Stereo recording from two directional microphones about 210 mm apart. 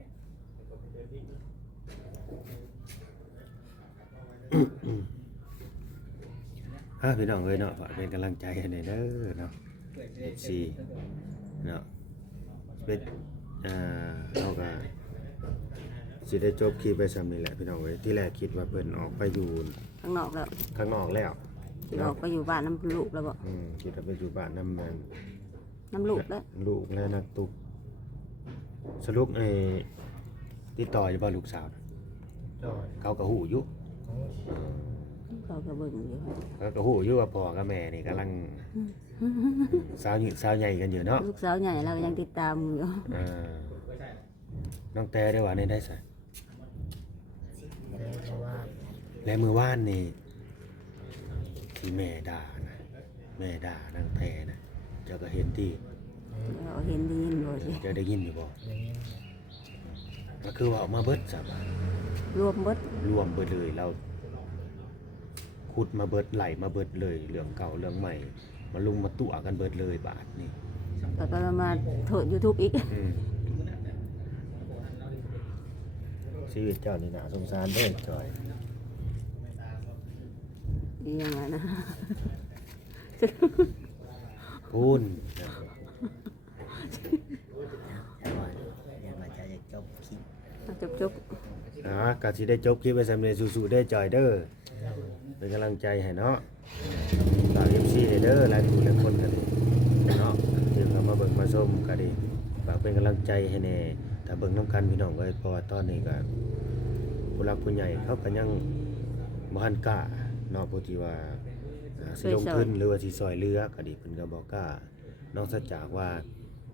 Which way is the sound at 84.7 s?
50° left (ahead or behind).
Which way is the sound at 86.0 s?
15° left (ahead or behind).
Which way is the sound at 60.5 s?
50° left (ahead or behind).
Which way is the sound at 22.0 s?
10° left (ahead or behind).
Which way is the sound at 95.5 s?
50° left (ahead or behind).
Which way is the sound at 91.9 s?
55° left (ahead or behind).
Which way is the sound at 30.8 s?
50° left (ahead or behind).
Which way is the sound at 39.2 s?
20° left (ahead or behind).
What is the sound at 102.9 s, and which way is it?
Speech, 50° left (ahead or behind).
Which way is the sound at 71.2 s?
15° left (ahead or behind).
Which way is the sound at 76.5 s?
50° left (ahead or behind).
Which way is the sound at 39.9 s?
55° left (ahead or behind).